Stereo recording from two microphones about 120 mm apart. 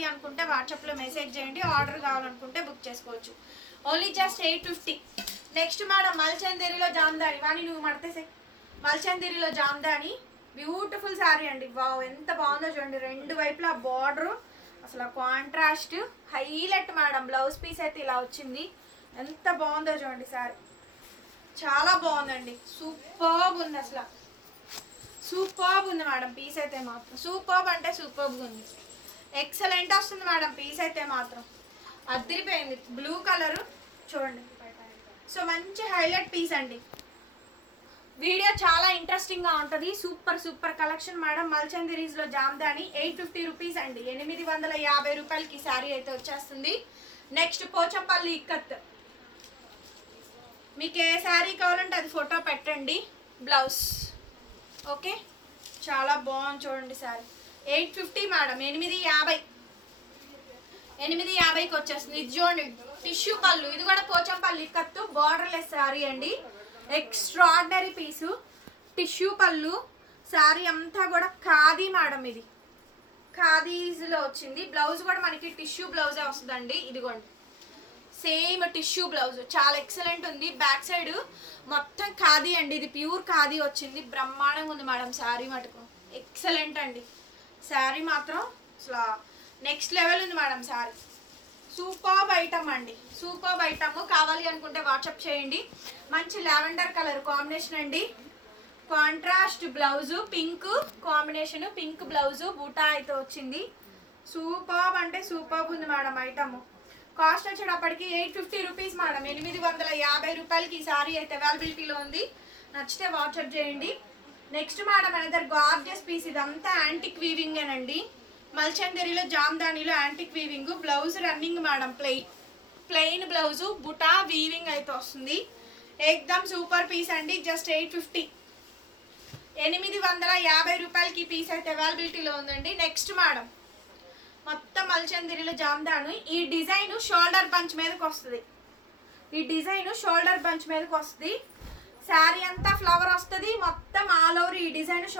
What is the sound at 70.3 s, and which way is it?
A woman's voice, 35° right (ahead or behind).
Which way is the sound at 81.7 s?
30° right (ahead or behind).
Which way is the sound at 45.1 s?
10° right (ahead or behind).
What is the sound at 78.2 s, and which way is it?
A woman's voice, 30° right (ahead or behind).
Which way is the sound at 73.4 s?
15° right (ahead or behind).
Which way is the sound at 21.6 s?
20° right (ahead or behind).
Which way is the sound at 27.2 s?
20° right (ahead or behind).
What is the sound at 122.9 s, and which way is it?
A woman's voice, 20° right (ahead or behind).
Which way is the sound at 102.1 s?
30° right (ahead or behind).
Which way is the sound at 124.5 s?
15° right (ahead or behind).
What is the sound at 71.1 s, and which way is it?
A woman's voice, 10° right (ahead or behind).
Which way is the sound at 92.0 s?
15° right (ahead or behind).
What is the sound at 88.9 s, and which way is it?
A woman's voice, 15° right (ahead or behind).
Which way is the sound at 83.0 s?
30° right (ahead or behind).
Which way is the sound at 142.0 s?
15° right (ahead or behind).